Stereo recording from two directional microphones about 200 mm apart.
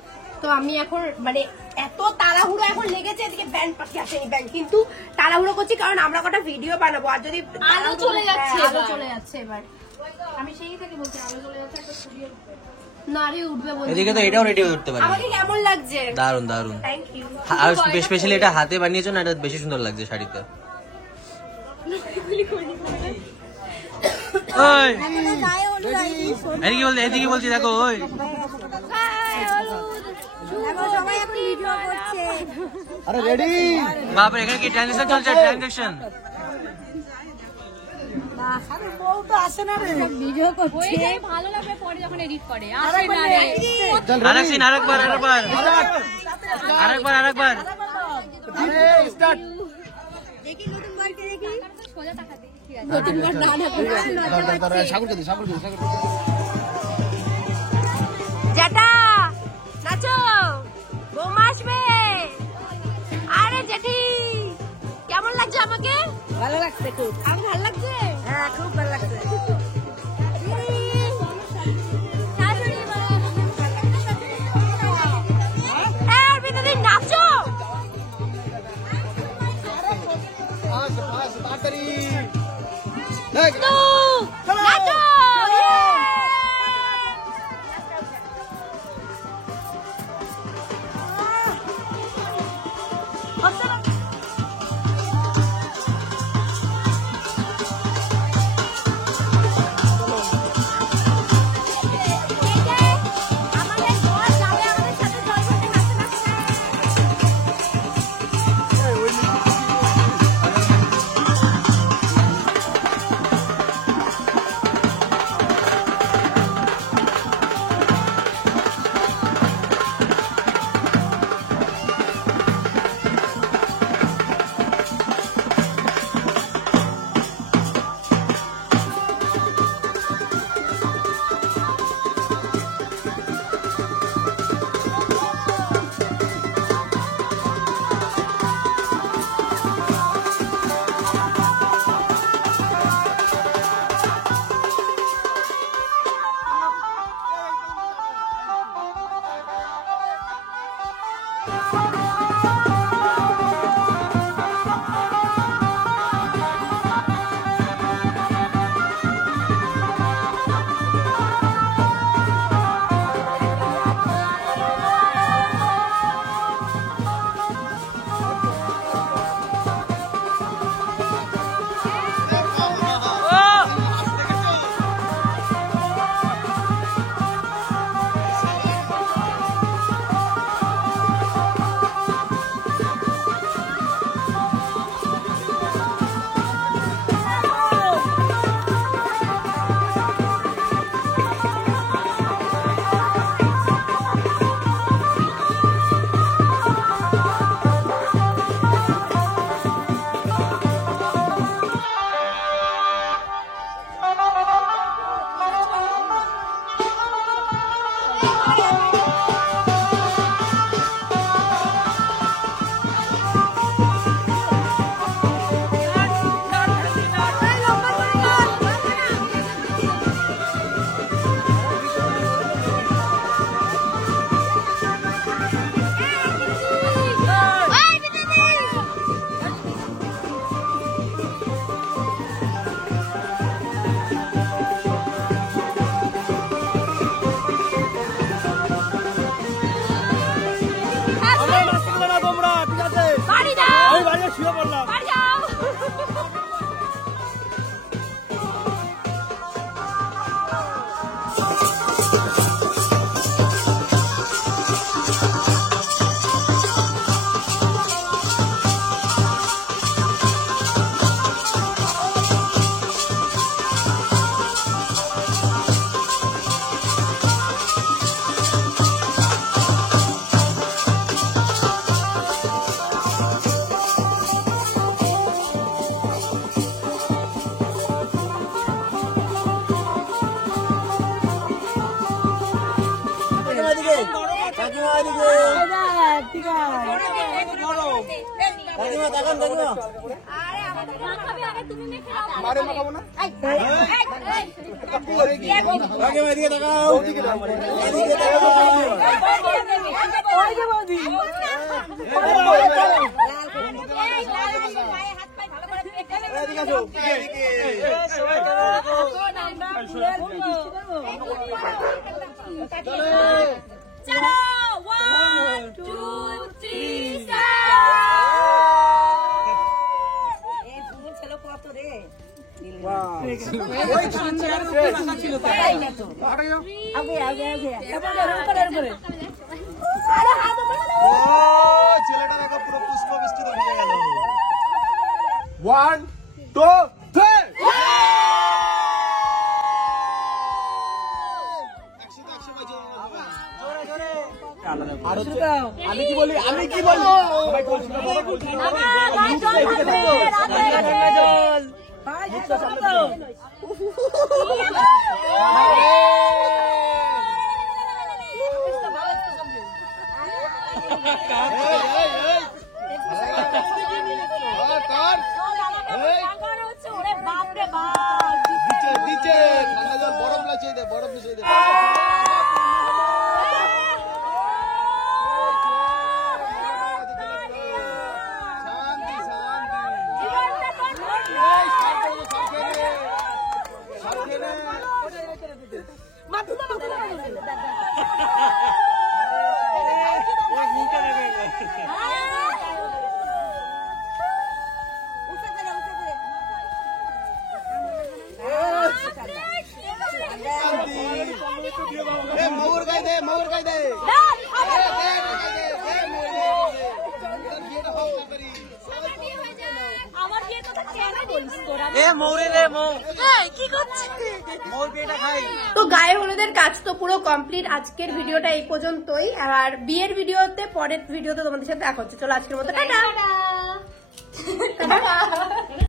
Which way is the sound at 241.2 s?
Centre (ahead or behind).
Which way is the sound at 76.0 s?
10° left (ahead or behind).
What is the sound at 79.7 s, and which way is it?
Music, 55° left (ahead or behind).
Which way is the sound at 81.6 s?
50° left (ahead or behind).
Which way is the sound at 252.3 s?
30° right (ahead or behind).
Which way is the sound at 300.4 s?
Centre (ahead or behind).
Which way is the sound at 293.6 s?
60° left (ahead or behind).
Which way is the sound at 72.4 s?
Centre (ahead or behind).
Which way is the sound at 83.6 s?
Centre (ahead or behind).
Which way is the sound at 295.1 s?
60° left (ahead or behind).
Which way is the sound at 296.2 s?
30° right (ahead or behind).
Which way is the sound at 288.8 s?
30° right (ahead or behind).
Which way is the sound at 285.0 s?
Centre (ahead or behind).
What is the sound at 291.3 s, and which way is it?
Speech, centre (ahead or behind).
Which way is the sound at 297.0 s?
55° left (ahead or behind).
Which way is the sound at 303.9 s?
55° left (ahead or behind).